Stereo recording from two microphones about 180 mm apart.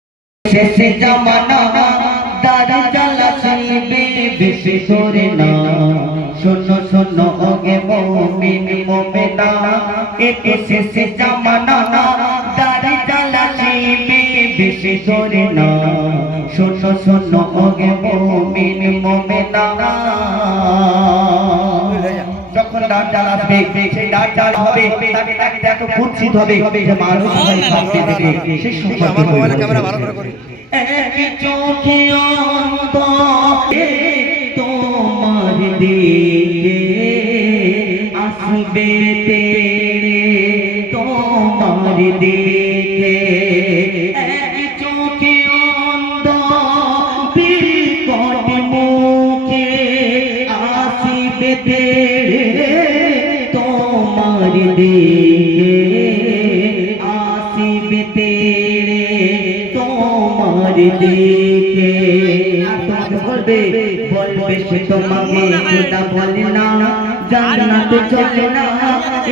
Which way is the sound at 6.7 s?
50° right (ahead or behind).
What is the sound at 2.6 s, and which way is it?
Music, 55° right (ahead or behind).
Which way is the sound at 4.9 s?
50° right (ahead or behind).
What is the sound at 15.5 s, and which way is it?
Music, 45° right (ahead or behind).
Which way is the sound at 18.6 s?
45° right (ahead or behind).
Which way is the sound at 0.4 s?
55° right (ahead or behind).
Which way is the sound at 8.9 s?
45° right (ahead or behind).